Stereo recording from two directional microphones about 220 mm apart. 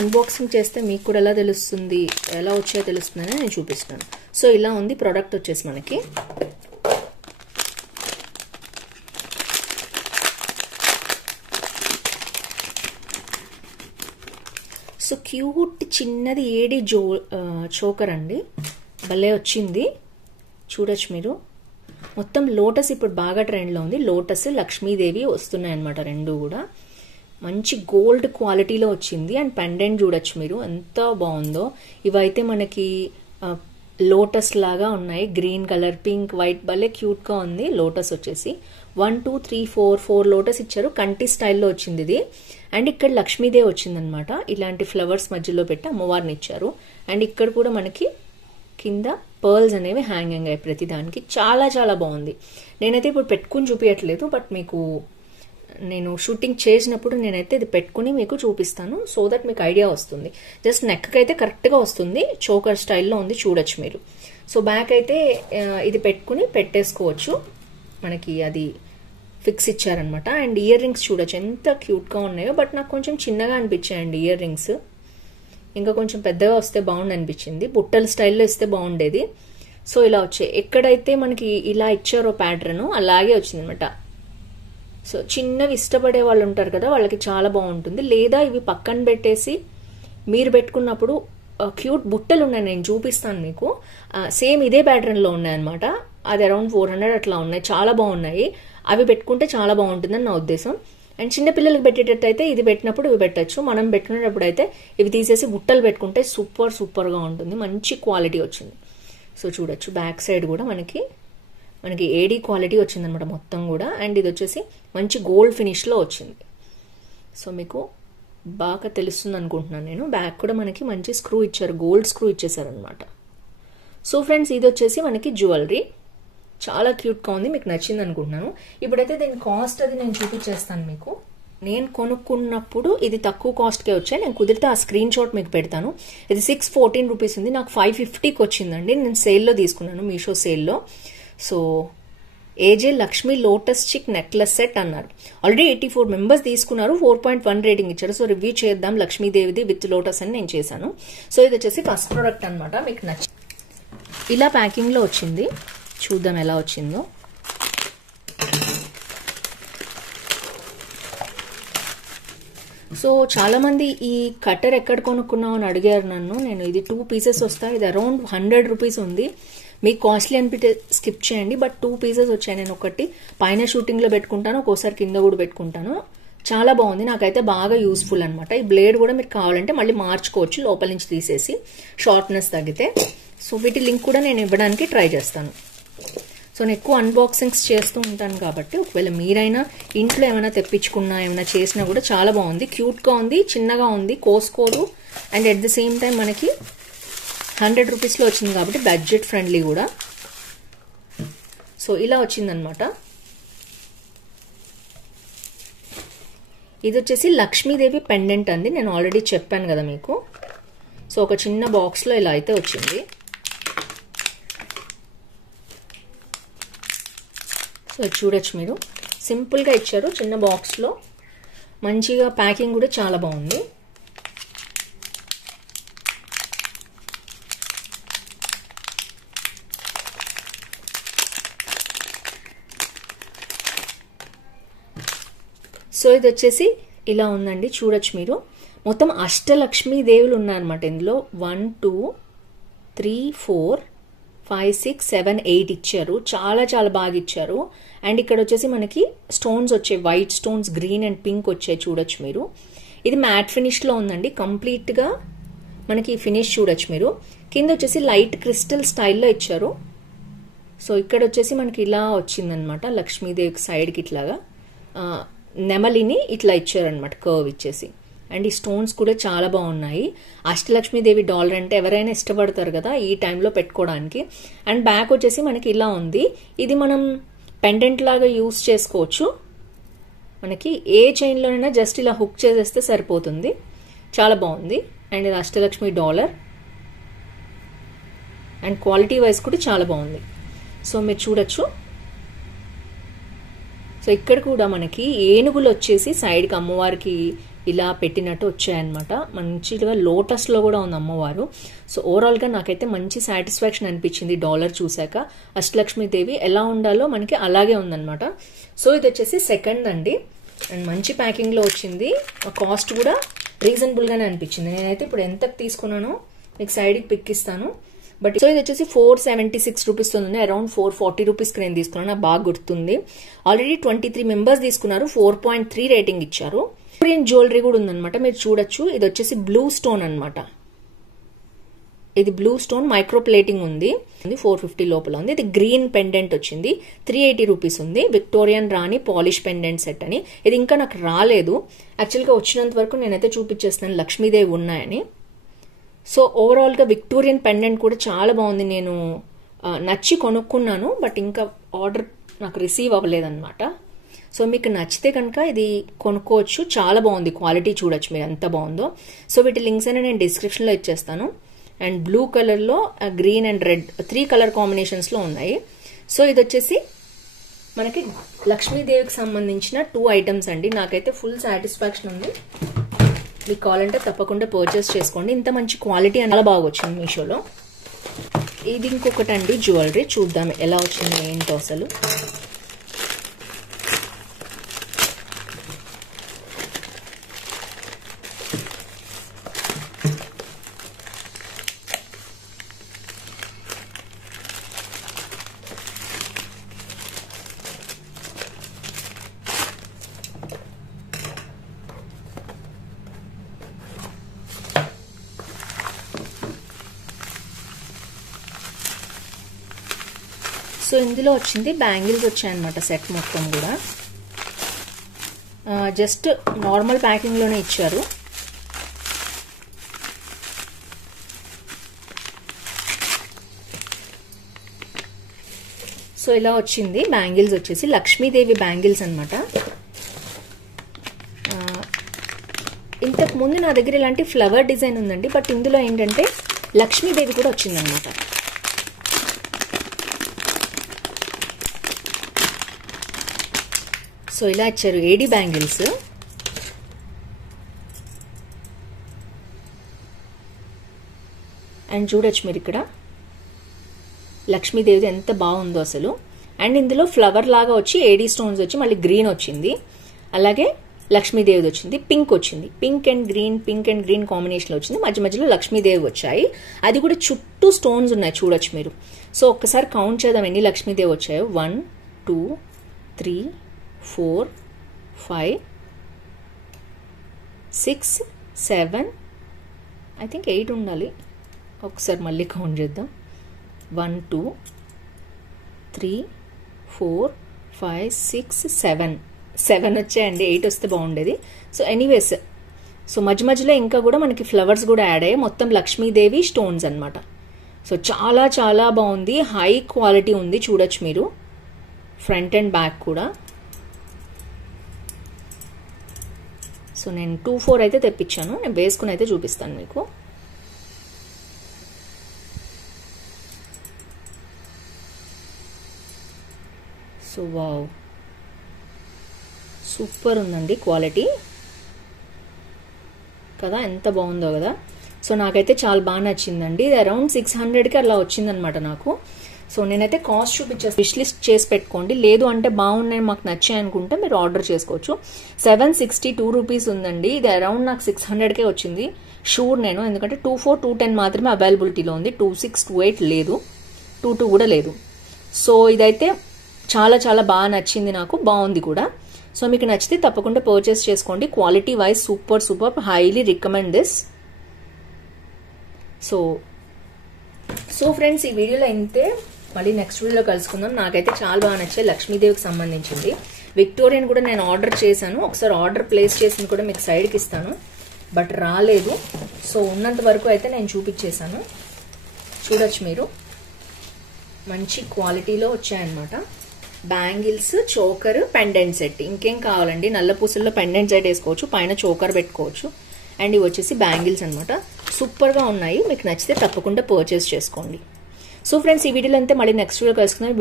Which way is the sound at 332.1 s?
35° right (ahead or behind).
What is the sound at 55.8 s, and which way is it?
Speech, 35° right (ahead or behind).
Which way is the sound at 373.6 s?
40° right (ahead or behind).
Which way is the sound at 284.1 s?
30° right (ahead or behind).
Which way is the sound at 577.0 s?
35° right (ahead or behind).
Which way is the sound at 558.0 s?
40° right (ahead or behind).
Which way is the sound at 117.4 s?
25° right (ahead or behind).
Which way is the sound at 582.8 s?
20° right (ahead or behind).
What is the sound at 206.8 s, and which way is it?
Speech, 35° right (ahead or behind).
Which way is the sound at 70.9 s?
30° right (ahead or behind).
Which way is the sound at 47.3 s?
30° right (ahead or behind).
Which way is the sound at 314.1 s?
40° right (ahead or behind).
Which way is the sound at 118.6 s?
30° right (ahead or behind).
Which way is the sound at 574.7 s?
45° right (ahead or behind).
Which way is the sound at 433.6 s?
35° right (ahead or behind).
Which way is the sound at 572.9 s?
45° right (ahead or behind).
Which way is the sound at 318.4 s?
30° right (ahead or behind).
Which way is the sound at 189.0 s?
40° right (ahead or behind).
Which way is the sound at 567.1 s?
50° right (ahead or behind).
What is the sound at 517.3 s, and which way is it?
Speech, 30° right (ahead or behind).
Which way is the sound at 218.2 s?
30° right (ahead or behind).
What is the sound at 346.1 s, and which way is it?
Speech, 30° right (ahead or behind).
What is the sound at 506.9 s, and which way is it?
Speech, 30° right (ahead or behind).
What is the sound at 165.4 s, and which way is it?
A woman's voice, 30° right (ahead or behind).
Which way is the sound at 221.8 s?
30° right (ahead or behind).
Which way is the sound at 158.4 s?
5° right (ahead or behind).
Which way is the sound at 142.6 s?
35° right (ahead or behind).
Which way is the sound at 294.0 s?
30° right (ahead or behind).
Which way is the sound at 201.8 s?
40° right (ahead or behind).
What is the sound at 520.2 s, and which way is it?
A woman's voice, 30° right (ahead or behind).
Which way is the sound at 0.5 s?
35° right (ahead or behind).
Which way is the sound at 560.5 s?
40° right (ahead or behind).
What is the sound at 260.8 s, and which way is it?
A woman's voice, 30° right (ahead or behind).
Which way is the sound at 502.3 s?
30° right (ahead or behind).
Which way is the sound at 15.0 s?
35° right (ahead or behind).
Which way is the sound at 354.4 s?
35° right (ahead or behind).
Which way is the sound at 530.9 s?
25° right (ahead or behind).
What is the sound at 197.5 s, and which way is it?
Speech, 35° right (ahead or behind).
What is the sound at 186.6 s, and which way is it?
A woman's voice, 40° right (ahead or behind).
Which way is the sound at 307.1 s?
30° right (ahead or behind).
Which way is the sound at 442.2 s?
Centre (ahead or behind).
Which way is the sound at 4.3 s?
35° right (ahead or behind).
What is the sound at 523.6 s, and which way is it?
A woman's voice, 30° right (ahead or behind).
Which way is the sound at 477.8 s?
30° right (ahead or behind).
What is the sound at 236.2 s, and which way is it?
Speech, 35° right (ahead or behind).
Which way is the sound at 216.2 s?
5° left (ahead or behind).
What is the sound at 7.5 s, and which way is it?
Crumpling, 5° left (ahead or behind).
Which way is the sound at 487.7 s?
30° right (ahead or behind).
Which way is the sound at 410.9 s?
35° right (ahead or behind).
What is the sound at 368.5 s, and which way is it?
Speech, 45° right (ahead or behind).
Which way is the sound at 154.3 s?
40° right (ahead or behind).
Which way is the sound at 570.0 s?
45° right (ahead or behind).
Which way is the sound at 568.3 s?
45° right (ahead or behind).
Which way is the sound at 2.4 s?
40° right (ahead or behind).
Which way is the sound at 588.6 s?
30° right (ahead or behind).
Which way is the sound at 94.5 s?
30° right (ahead or behind).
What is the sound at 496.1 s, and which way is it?
Speech, 30° right (ahead or behind).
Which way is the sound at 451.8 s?
30° right (ahead or behind).